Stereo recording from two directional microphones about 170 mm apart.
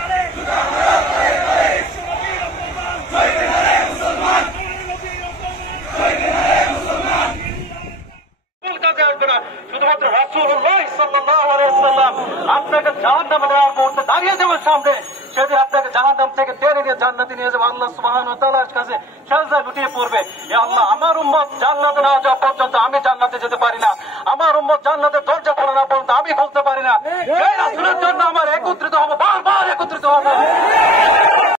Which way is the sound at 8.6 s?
90° right.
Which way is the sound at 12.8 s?
10° left (ahead or behind).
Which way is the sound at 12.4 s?
Centre (ahead or behind).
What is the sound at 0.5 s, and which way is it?
Crowd, centre (ahead or behind).